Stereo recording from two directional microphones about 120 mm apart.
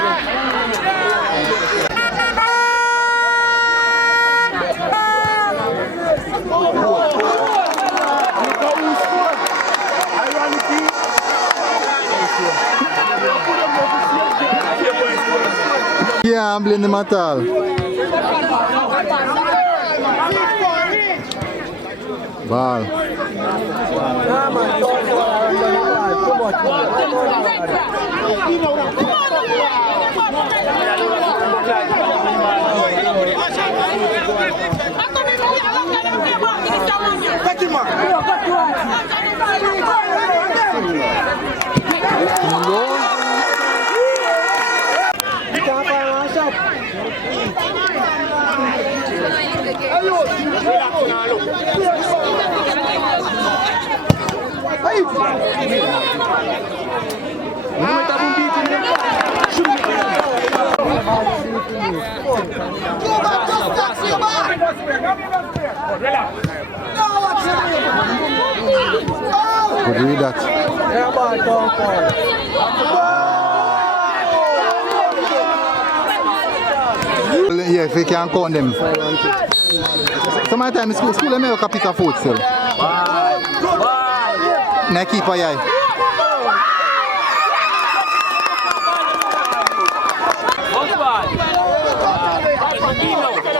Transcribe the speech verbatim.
Ia amblen de matal. Bal. Widać. Yeah, if you can count them. Sometimes school, school may have pick a foot still. Na keeper yeah.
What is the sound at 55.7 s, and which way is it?
Speech, 25° right (ahead or behind).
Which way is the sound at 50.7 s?
40° left (ahead or behind).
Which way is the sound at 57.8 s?
10° left (ahead or behind).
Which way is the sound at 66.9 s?
15° right (ahead or behind).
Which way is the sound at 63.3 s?
40° left (ahead or behind).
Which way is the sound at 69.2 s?
25° right (ahead or behind).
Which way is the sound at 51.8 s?
35° right (ahead or behind).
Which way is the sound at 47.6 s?
35° right (ahead or behind).